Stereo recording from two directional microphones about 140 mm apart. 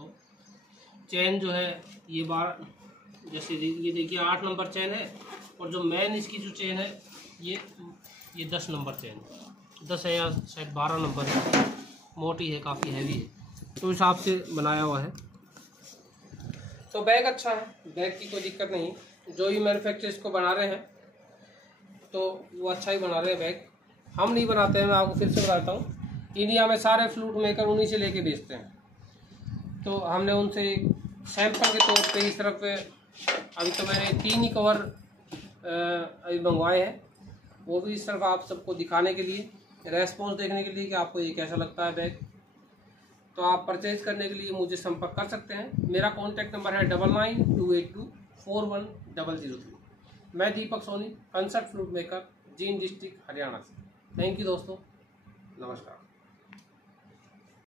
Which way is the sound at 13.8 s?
15° right (ahead or behind).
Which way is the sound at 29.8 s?
15° right (ahead or behind).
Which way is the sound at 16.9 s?
10° right (ahead or behind).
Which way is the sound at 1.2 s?
45° right (ahead or behind).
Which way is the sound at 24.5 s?
25° right (ahead or behind).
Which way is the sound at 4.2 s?
45° right (ahead or behind).